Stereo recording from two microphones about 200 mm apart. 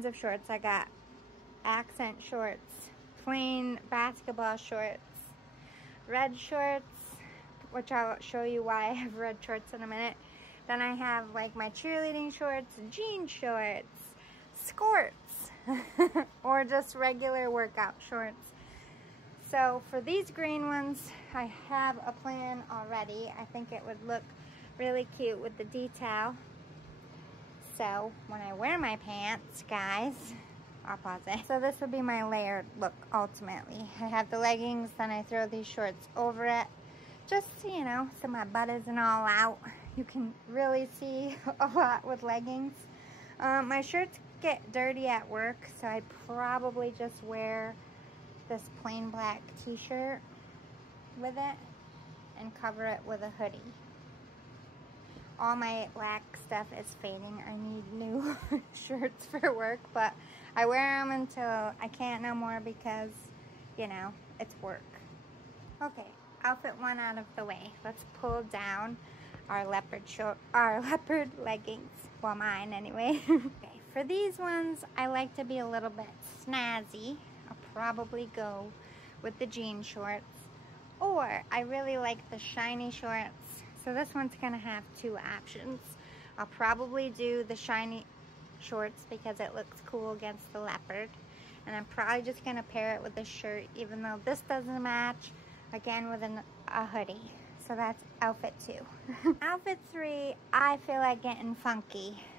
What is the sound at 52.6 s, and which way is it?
A woman's voice, 15° right (ahead or behind).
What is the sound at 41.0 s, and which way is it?
A woman's voice, 20° right (ahead or behind).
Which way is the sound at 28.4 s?
5° right (ahead or behind).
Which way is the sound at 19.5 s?
5° right (ahead or behind).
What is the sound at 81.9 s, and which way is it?
A woman's voice, 5° left (ahead or behind).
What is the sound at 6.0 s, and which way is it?
A woman's voice, 10° right (ahead or behind).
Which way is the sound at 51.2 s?
20° right (ahead or behind).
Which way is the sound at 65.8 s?
15° right (ahead or behind).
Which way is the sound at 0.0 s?
10° right (ahead or behind).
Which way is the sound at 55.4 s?
15° right (ahead or behind).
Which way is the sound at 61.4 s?
5° right (ahead or behind).